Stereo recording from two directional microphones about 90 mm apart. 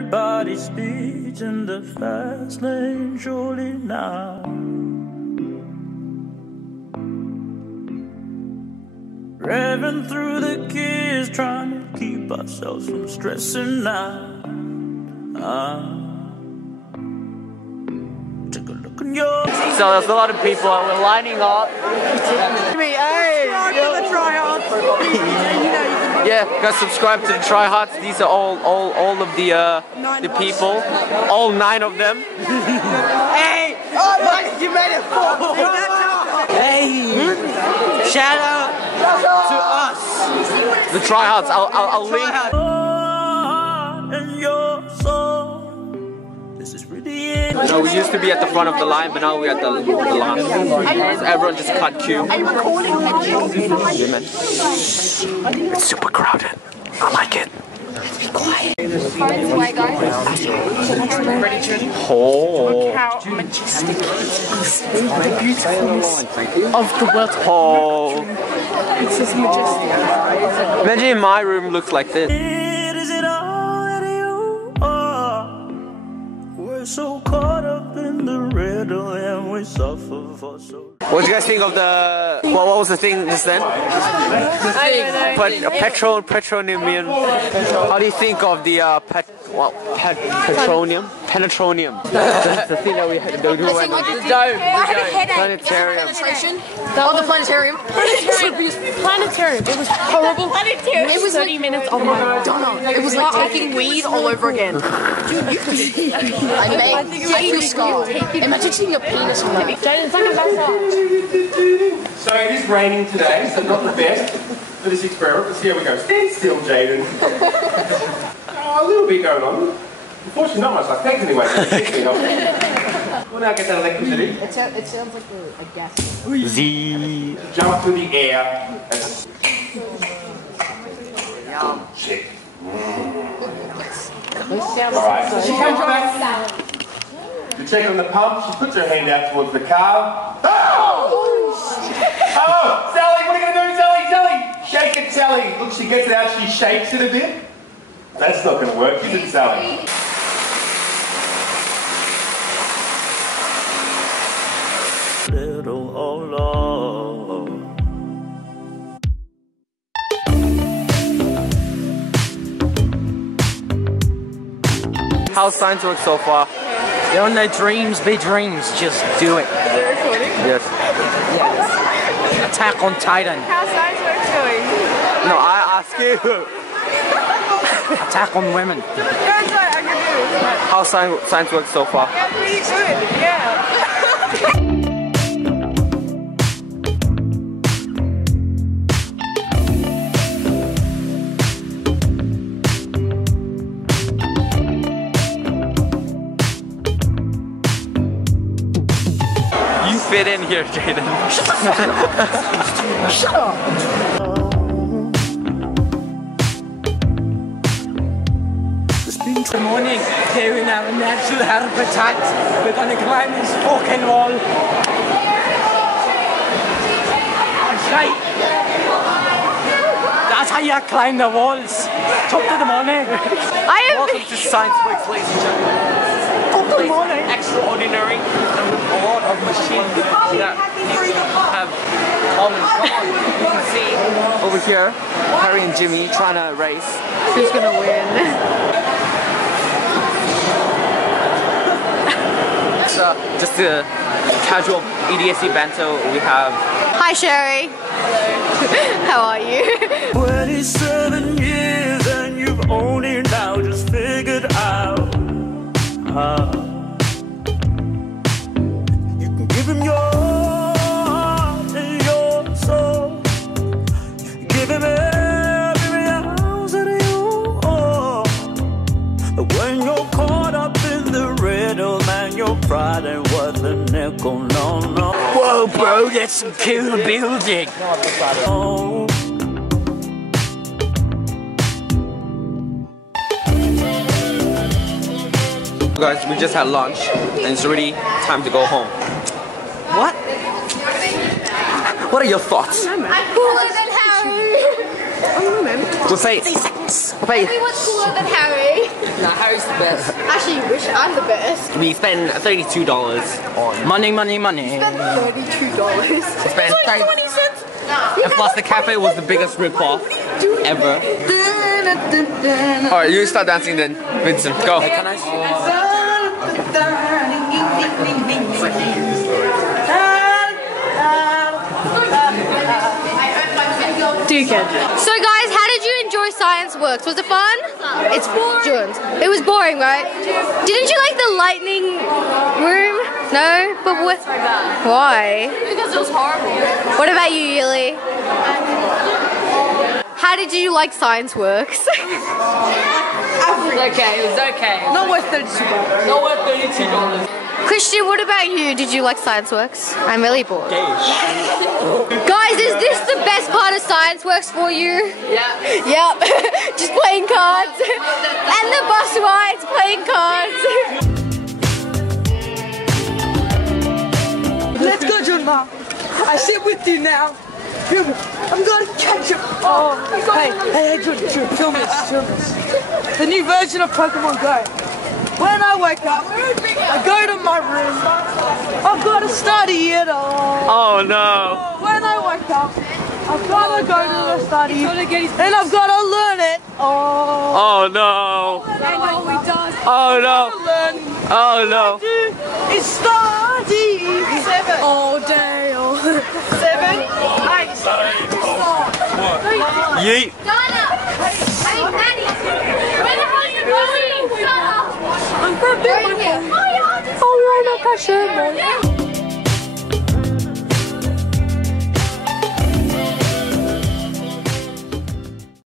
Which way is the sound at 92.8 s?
40° left (ahead or behind).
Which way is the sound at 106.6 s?
40° right (ahead or behind).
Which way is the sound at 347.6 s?
Centre (ahead or behind).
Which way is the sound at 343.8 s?
25° right (ahead or behind).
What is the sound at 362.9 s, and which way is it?
Music, centre (ahead or behind).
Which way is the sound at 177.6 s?
25° right (ahead or behind).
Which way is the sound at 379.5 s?
Centre (ahead or behind).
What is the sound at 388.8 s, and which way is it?
Speech, 30° right (ahead or behind).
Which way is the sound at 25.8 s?
15° left (ahead or behind).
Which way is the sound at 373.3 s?
Centre (ahead or behind).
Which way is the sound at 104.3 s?
5° right (ahead or behind).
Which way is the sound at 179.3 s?
30° right (ahead or behind).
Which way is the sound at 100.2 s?
Centre (ahead or behind).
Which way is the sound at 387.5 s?
10° right (ahead or behind).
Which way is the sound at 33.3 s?
5° right (ahead or behind).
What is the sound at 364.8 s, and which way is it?
Speech, 35° left (ahead or behind).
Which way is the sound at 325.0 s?
Centre (ahead or behind).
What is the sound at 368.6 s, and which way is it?
Speech, 40° left (ahead or behind).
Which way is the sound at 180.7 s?
25° right (ahead or behind).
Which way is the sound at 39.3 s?
35° right (ahead or behind).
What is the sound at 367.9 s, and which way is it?
Speech, 50° left (ahead or behind).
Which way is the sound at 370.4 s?
30° left (ahead or behind).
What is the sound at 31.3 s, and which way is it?
Speech, 20° left (ahead or behind).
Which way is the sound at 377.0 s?
Centre (ahead or behind).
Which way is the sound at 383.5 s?
25° right (ahead or behind).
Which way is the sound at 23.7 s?
20° right (ahead or behind).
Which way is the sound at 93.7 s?
40° right (ahead or behind).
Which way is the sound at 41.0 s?
10° left (ahead or behind).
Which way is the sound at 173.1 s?
15° left (ahead or behind).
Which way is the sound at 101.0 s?
35° right (ahead or behind).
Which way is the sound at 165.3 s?
20° right (ahead or behind).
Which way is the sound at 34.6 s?
25° left (ahead or behind).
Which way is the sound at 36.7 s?
30° left (ahead or behind).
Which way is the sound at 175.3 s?
30° right (ahead or behind).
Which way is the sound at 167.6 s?
10° right (ahead or behind).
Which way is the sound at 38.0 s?
5° right (ahead or behind).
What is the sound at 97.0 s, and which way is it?
Speech, 35° right (ahead or behind).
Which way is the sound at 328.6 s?
5° left (ahead or behind).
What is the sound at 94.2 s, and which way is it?
Speech, 20° right (ahead or behind).